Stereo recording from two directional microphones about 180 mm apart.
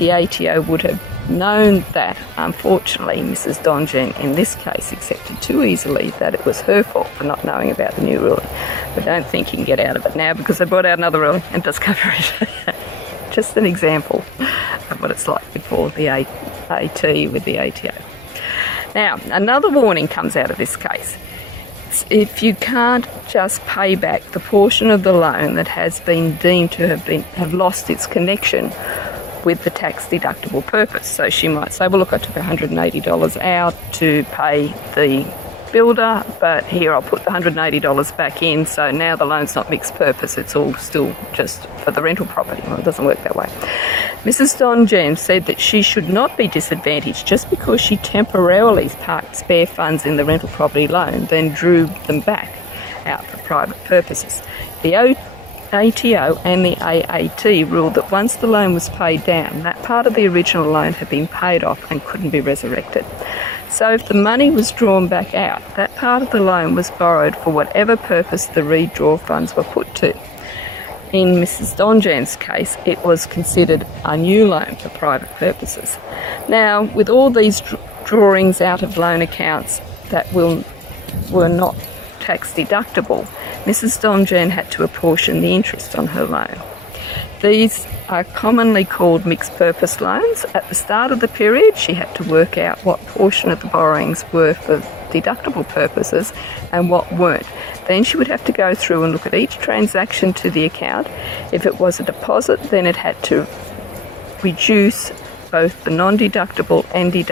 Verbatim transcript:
The A T O would have known that, unfortunately, Missus Dongen in this case accepted too easily that it was her fault for not knowing about the new ruling. But don't think you can get out of it now because they brought out another ruling and does cover it. Just an example of what it's like before the AT with the A T O. Now, another warning comes out of this case. If you can't just pay back the portion of the loan that has been deemed to have been have lost its connection with the tax deductible purpose. So she might say, well, look, I took one hundred eighty dollars out to pay the builder, but here I'll put the one hundred eighty dollars back in, so now the loan's not mixed purpose, it's all still just for the rental property. Well, it doesn't work that way. Missus Dongen said that she should not be disadvantaged just because she temporarily parked spare funds in the rental property loan, then drew them back out for private purposes. The A T O and the A A T ruled that once the loan was paid down, that part of the original loan had been paid off and couldn't be resurrected. So if the money was drawn back out, that part of the loan was borrowed for whatever purpose the redraw funds were put to. In Missus Dongen's case, it was considered a new loan for private purposes. Now, with all these drawings out of loan accounts that will, were not tax deductible, Missus Dongen had to apportion the interest on her loan. These are commonly called mixed purpose loans. At the start of the period, she had to work out what portion of the borrowings were for deductible purposes and what weren't. Then she would have to go through and look at each transaction to the account. If it was a deposit, then it had to reduce both the non-deductible and deductible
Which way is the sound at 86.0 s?
20° left (ahead or behind).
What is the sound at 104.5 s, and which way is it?
Speech, 20° left (ahead or behind).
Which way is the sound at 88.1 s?
20° left (ahead or behind).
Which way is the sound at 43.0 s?
20° left (ahead or behind).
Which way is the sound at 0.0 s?
20° left (ahead or behind).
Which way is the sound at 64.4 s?
20° left (ahead or behind).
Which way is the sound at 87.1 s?
20° left (ahead or behind).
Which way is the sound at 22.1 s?
20° left (ahead or behind).